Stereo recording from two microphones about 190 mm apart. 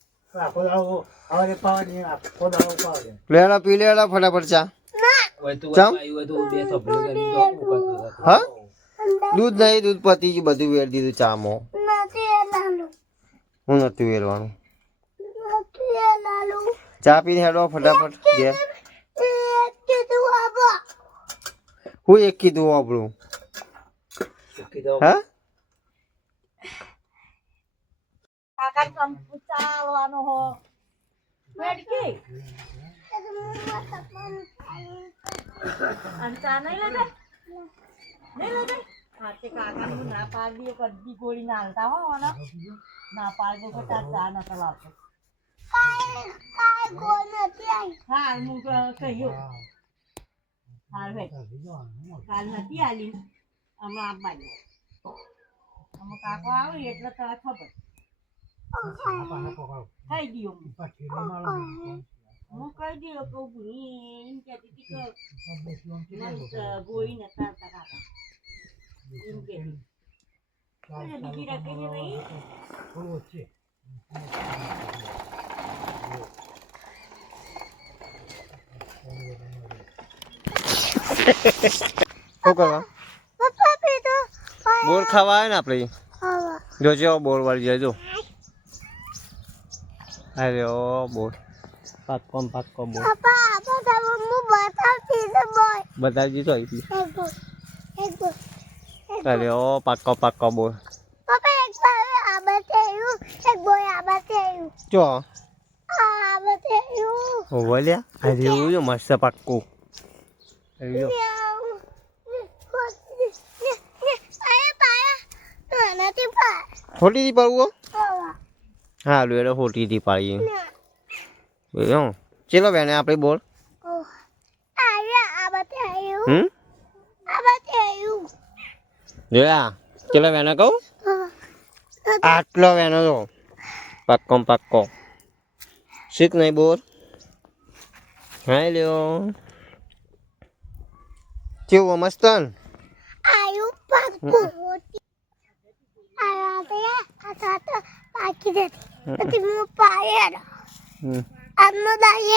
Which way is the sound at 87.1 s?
10° left (ahead or behind).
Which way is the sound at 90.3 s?
Centre (ahead or behind).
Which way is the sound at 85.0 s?
Centre (ahead or behind).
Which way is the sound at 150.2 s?
5° left (ahead or behind).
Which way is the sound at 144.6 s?
55° right (ahead or behind).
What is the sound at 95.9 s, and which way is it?
Speech, 25° left (ahead or behind).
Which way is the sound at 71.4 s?
35° right (ahead or behind).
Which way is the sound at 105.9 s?
20° right (ahead or behind).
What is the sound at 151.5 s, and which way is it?
A child's voice, centre (ahead or behind).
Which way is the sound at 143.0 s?
25° right (ahead or behind).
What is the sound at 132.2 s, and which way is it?
Speech, 5° right (ahead or behind).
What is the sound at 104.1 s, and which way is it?
A child's voice, 5° right (ahead or behind).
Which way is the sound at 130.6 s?
25° right (ahead or behind).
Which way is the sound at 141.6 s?
Centre (ahead or behind).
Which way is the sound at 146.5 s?
30° right (ahead or behind).